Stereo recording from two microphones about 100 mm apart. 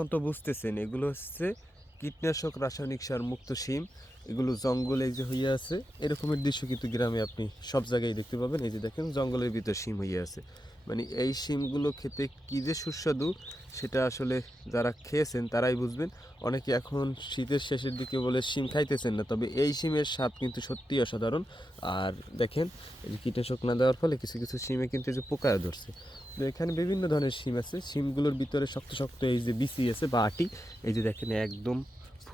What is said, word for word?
তো বুঝতেছেন এগুলো হচ্ছে কীটনাশক রাসায়নিক সার মুক্ত শিম। এগুলো জঙ্গলে যে হয়ে আছে, এরকমের দৃশ্য কিন্তু গ্রামে আপনি সব জায়গায় দেখতে পাবেন। এই যে দেখেন জঙ্গলের ভিতর শিম হয়ে আছে, মানে এই শিমগুলো খেতে কী যে সুস্বাদু সেটা আসলে যারা খেয়েছেন তারাই বুঝবেন। অনেকে এখন শীতের শেষের দিকে বলে শিম খাইতেছেন না, তবে এই শিমের স্বাদ কিন্তু সত্যিই অসাধারণ। আর দেখেন এই যে কীটনাশক না দেওয়ার ফলে কিছু কিছু শিমে কিন্তু এই যে পোকায় ধরছে। তো এখানে বিভিন্ন ধরনের শিম আছে, শিমগুলোর ভিতরে শক্ত শক্ত এই যে বিচি আছে বা আটি, এই যে দেখেন একদম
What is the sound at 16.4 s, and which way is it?
Speech, 40° left (ahead or behind).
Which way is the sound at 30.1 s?
40° left (ahead or behind).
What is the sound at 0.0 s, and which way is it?
Speech, 15° left (ahead or behind).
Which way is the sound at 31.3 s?
5° left (ahead or behind).